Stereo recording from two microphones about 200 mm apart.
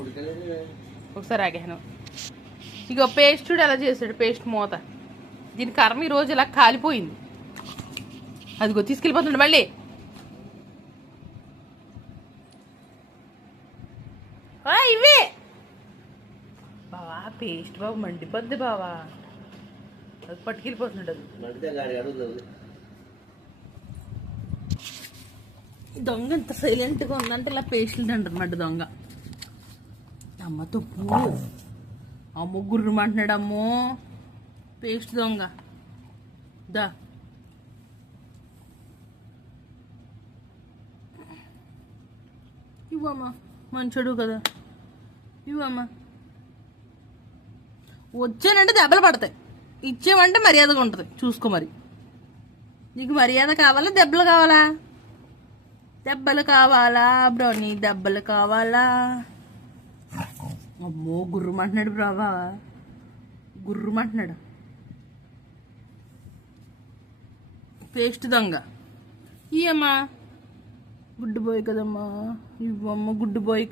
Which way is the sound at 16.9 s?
10° left (ahead or behind).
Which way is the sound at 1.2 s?
Centre (ahead or behind).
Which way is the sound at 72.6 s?
15° left (ahead or behind).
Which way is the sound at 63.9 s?
15° left (ahead or behind).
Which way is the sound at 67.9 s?
15° left (ahead or behind).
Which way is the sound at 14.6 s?
10° left (ahead or behind).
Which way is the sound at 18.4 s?
15° left (ahead or behind).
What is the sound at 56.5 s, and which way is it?
Speech, 15° left (ahead or behind).